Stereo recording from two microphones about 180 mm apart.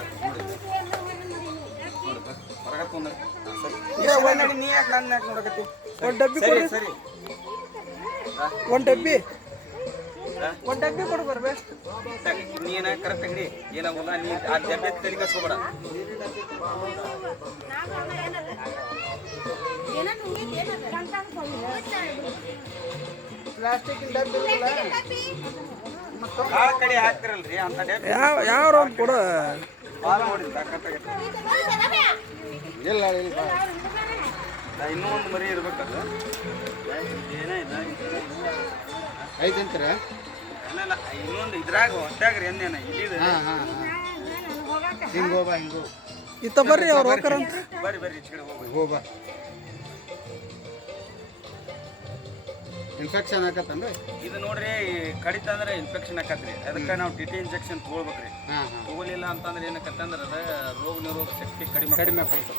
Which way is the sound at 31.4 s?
35° left (ahead or behind).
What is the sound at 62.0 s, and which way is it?
Speech, 65° left (ahead or behind).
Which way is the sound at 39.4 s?
65° left (ahead or behind).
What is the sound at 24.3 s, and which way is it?
Speech, 15° left (ahead or behind).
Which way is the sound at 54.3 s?
Centre (ahead or behind).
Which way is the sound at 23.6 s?
25° left (ahead or behind).